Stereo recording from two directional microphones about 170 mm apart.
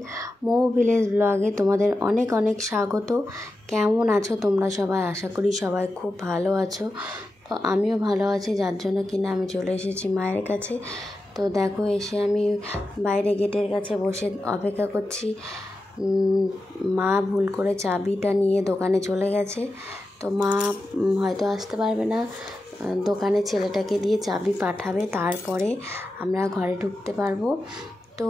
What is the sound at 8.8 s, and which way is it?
Speech, 5° left (ahead or behind).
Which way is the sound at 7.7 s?
Centre (ahead or behind).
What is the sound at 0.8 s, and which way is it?
A woman's voice, 15° right (ahead or behind).